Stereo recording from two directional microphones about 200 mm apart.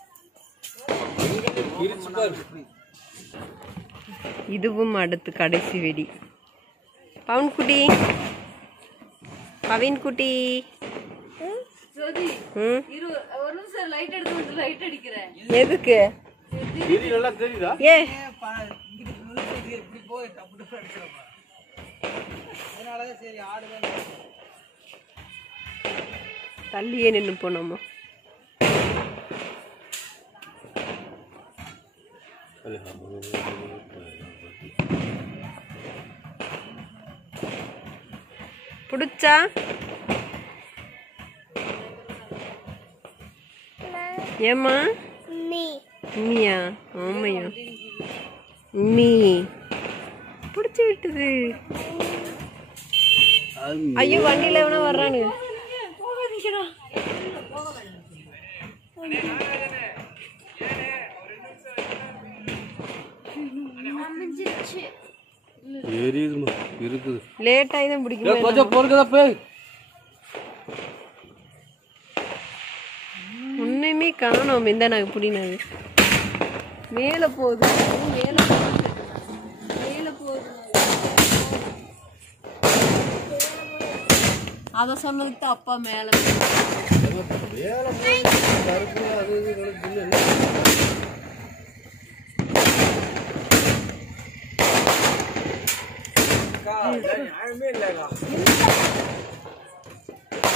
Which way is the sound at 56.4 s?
30° left (ahead or behind).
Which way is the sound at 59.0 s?
30° left (ahead or behind).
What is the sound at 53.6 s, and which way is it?
Speech, 5° left (ahead or behind).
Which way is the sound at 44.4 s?
10° left (ahead or behind).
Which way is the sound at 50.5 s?
10° left (ahead or behind).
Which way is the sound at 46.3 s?
10° left (ahead or behind).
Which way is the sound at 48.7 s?
45° left (ahead or behind).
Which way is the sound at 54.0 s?
20° left (ahead or behind).